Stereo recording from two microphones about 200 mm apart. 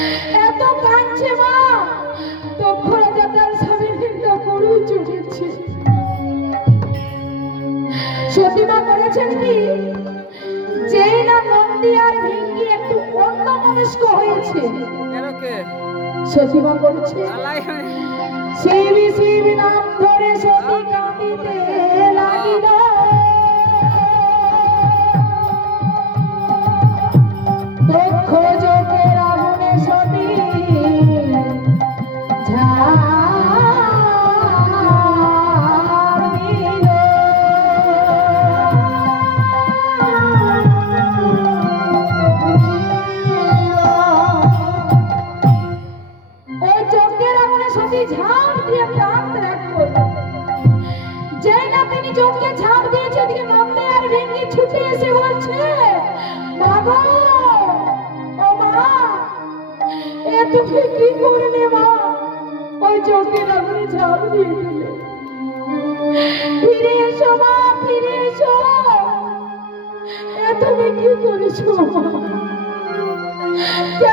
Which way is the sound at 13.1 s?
40° right (ahead or behind).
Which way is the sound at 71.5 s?
40° right (ahead or behind).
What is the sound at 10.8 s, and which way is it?
Music, 40° right (ahead or behind).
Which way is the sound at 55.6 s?
45° right (ahead or behind).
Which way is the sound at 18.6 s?
40° right (ahead or behind).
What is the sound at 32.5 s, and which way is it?
Music, 40° right (ahead or behind).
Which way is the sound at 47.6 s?
45° right (ahead or behind).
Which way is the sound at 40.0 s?
40° right (ahead or behind).